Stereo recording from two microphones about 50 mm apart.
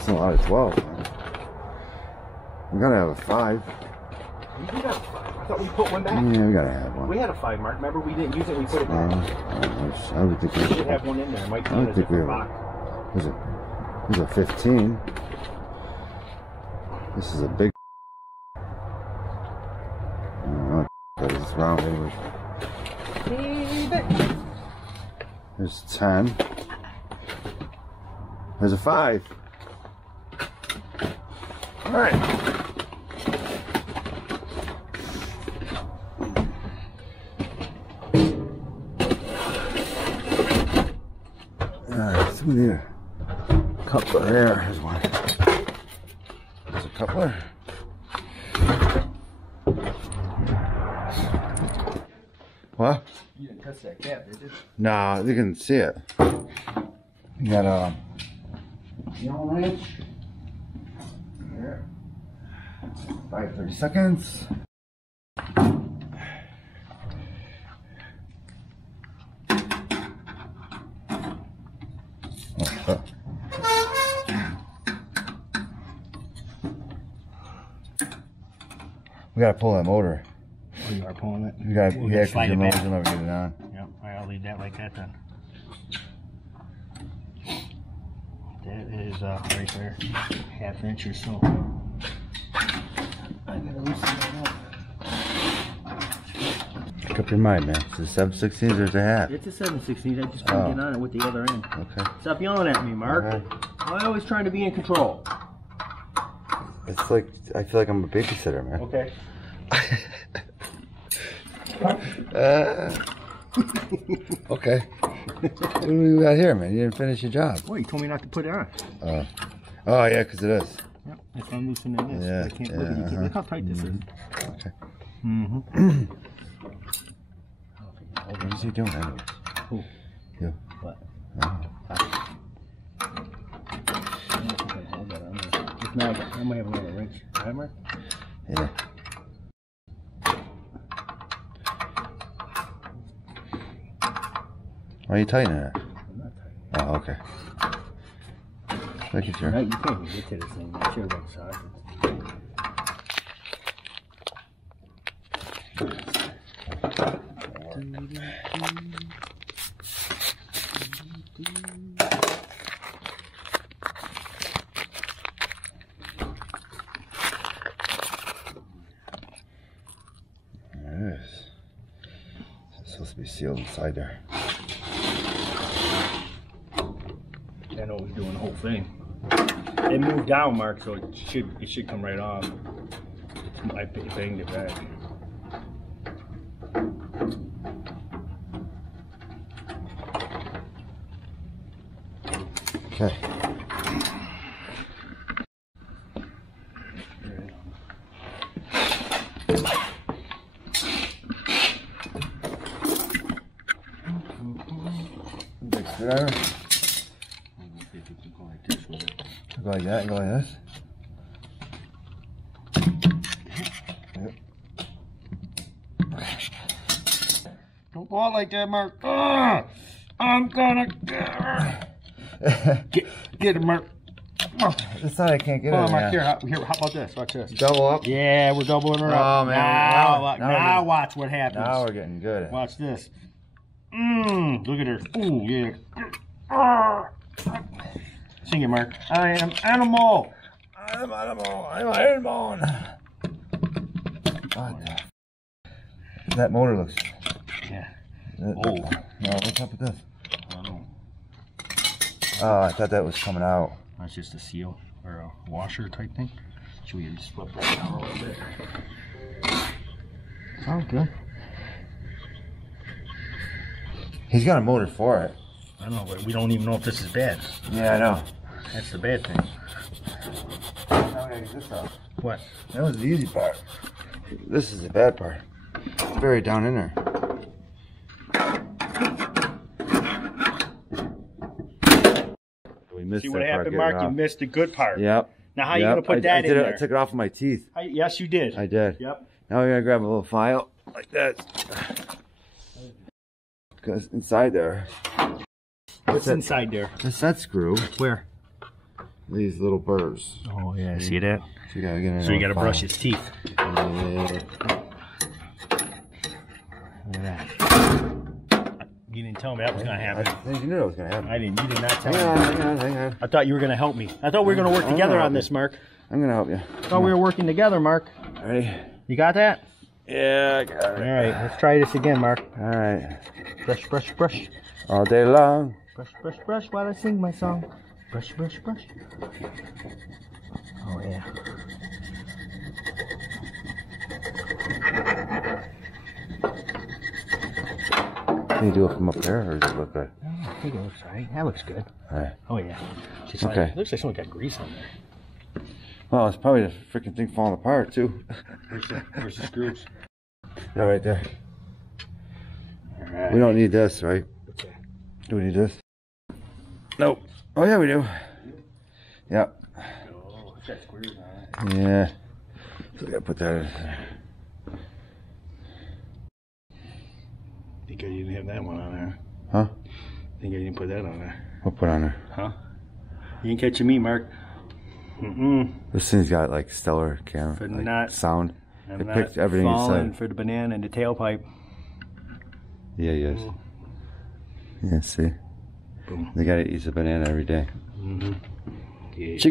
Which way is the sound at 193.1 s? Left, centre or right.
Right.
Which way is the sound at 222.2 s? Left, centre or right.
Left.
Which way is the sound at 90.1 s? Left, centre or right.
Centre.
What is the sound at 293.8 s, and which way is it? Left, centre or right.
Speech, right.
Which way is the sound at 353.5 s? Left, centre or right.
Centre.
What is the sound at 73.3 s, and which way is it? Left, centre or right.
Vehicle, right.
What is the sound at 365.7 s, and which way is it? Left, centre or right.
Gasp, right.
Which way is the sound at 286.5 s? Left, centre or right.
Right.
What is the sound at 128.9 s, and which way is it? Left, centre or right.
Typing, centre.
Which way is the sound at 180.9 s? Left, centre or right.
Right.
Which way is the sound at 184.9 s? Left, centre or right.
Centre.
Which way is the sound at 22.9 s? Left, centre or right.
Centre.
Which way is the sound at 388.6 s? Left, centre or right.
Centre.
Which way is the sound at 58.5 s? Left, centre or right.
Right.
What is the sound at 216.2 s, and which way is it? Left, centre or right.
Whispering, centre.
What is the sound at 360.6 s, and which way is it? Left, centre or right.
Speech, right.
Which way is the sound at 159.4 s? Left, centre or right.
Right.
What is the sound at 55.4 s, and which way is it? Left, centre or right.
Speech, centre.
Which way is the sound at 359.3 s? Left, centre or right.
Right.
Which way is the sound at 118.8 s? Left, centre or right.
Centre.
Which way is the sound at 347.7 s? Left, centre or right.
Left.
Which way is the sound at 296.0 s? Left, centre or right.
Right.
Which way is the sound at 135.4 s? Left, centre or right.
Centre.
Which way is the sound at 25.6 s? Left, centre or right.
Left.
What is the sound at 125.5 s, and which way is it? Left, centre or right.
Speech, centre.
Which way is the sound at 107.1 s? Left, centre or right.
Right.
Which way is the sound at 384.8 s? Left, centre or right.
Right.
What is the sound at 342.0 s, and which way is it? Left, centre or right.
Speech, centre.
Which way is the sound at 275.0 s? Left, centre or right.
Right.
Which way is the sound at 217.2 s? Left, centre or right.
Left.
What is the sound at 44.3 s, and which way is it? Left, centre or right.
Speech, left.